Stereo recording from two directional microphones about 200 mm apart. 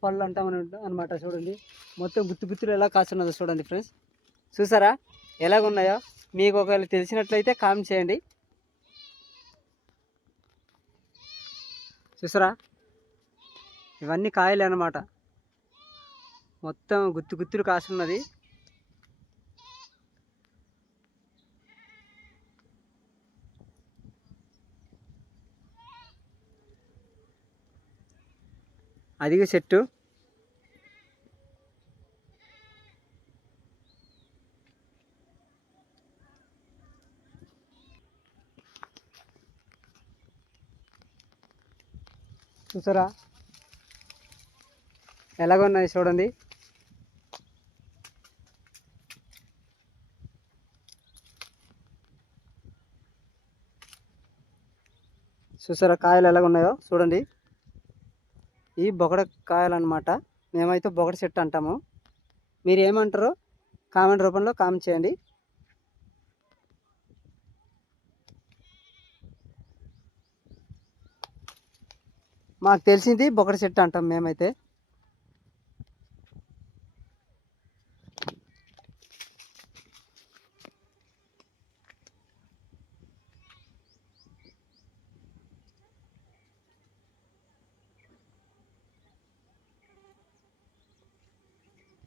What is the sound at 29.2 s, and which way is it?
Speech, 5° right (ahead or behind).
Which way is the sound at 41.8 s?
35° left (ahead or behind).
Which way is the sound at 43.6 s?
Centre (ahead or behind).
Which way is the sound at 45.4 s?
15° left (ahead or behind).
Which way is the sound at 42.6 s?
15° left (ahead or behind).